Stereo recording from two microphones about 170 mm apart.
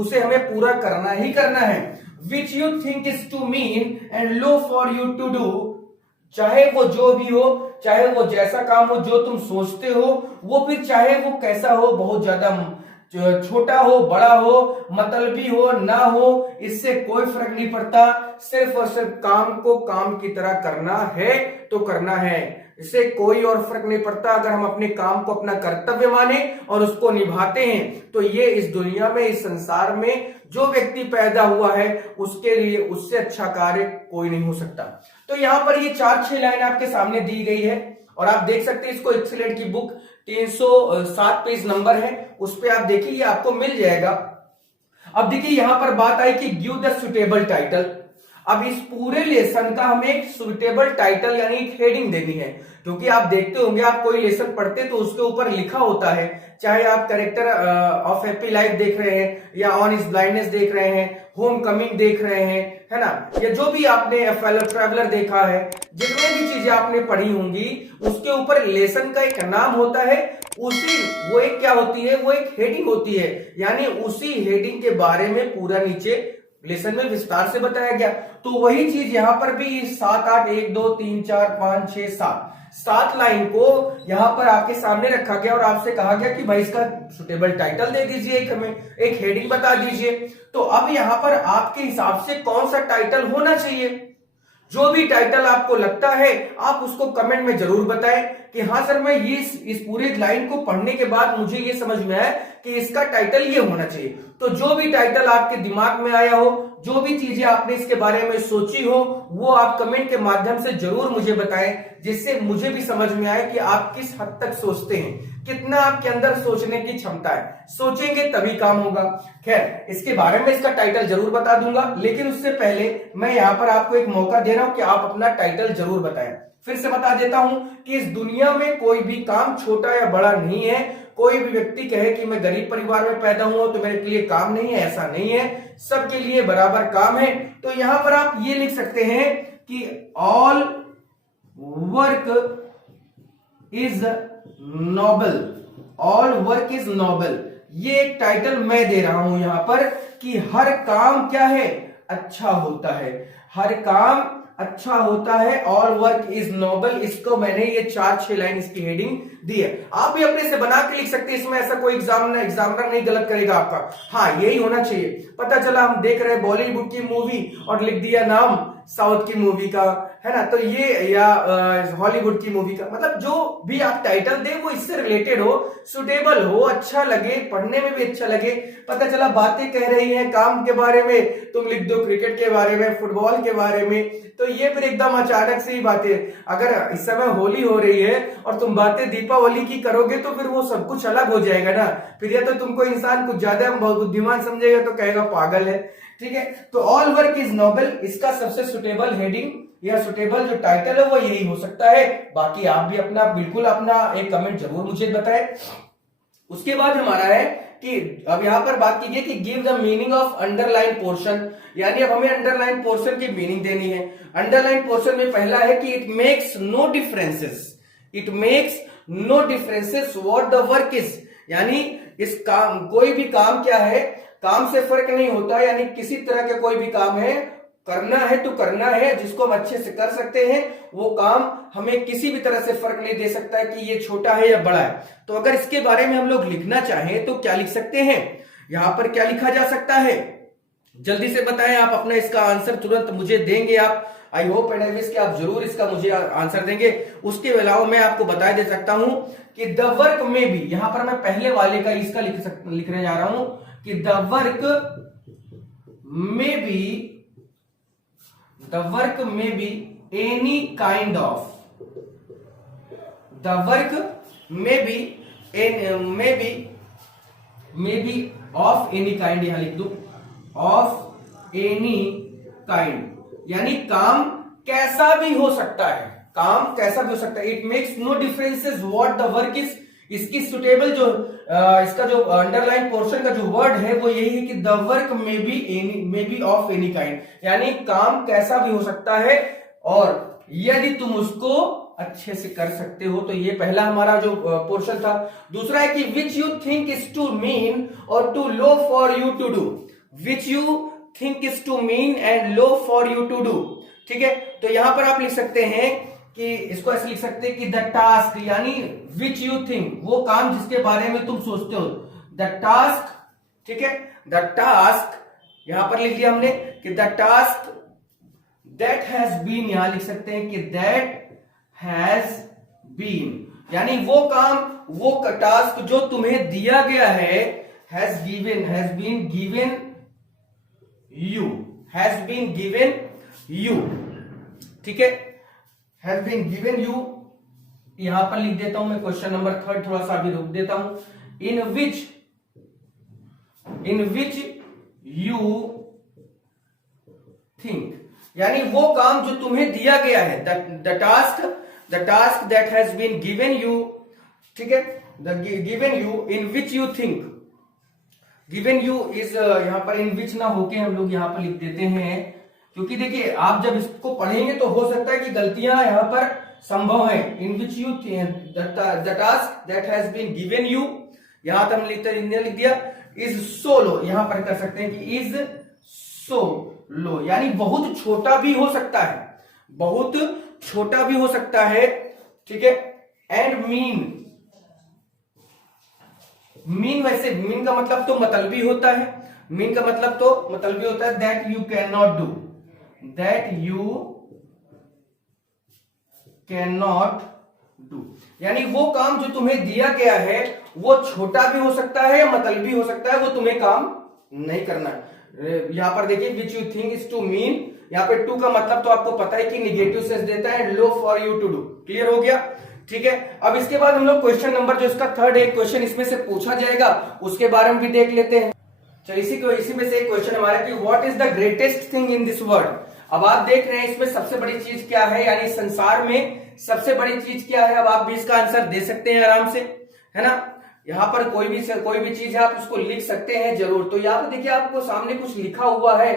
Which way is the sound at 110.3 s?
15° left (ahead or behind).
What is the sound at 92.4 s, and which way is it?
A man's voice, 20° left (ahead or behind).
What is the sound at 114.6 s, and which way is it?
A man's voice, 20° left (ahead or behind).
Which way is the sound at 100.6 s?
15° left (ahead or behind).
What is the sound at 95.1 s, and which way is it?
A man's voice, 20° left (ahead or behind).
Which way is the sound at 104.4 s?
20° left (ahead or behind).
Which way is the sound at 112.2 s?
20° left (ahead or behind).